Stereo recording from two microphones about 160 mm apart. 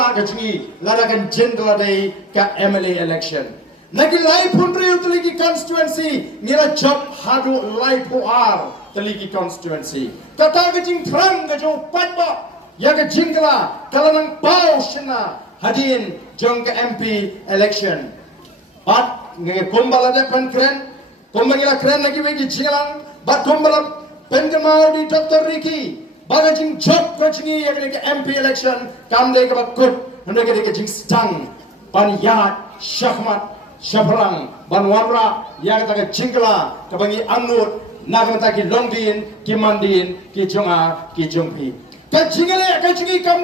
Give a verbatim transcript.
Kachni Laragan Jindla Day Ka M L A election. Nagilay Pundri Utligi constituency Nira Job Hadu Lai Puar Taligi constituency. Katagajing Trang Gajo Patba Yaga Jingla Kalanang Pau Shina Hadin Jong M P election. But Kumbala de Pankren Kumbangila Kren Nagi Jingalang but Kumbala Pengamau Doctor Ricky Bagajing Job Kachni M P election Kam de Kut and they get a stang, Banyat, Shahmat, Shabrang, Banwara, Yagata Chingala, Kabangi Anut, Nagamaki Longdin, Kimandin, Kijonga, Kijumpi. Kachingale, Kachiki come.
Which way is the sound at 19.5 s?
35° left (ahead or behind).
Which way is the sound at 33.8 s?
35° left (ahead or behind).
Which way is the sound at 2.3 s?
35° left (ahead or behind).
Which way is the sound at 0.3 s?
65° left (ahead or behind).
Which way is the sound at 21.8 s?
35° left (ahead or behind).